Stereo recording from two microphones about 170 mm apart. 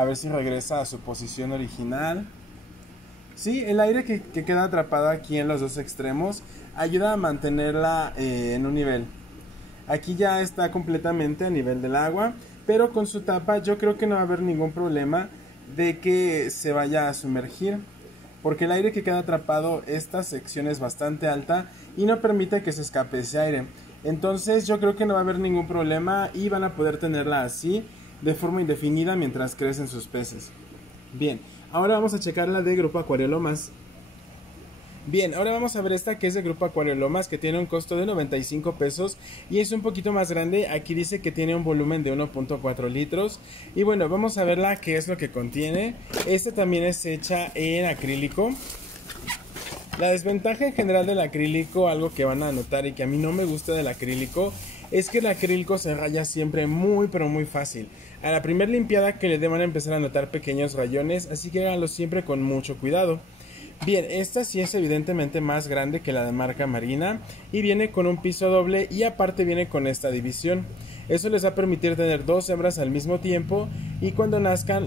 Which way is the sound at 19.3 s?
10° left (ahead or behind).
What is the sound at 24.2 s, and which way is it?
Speech, 20° left (ahead or behind).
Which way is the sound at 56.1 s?
30° left (ahead or behind).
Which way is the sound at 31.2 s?
20° left (ahead or behind).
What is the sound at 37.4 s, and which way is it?
Speech, 30° left (ahead or behind).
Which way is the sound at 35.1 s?
35° left (ahead or behind).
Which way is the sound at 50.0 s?
45° left (ahead or behind).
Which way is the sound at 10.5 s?
20° left (ahead or behind).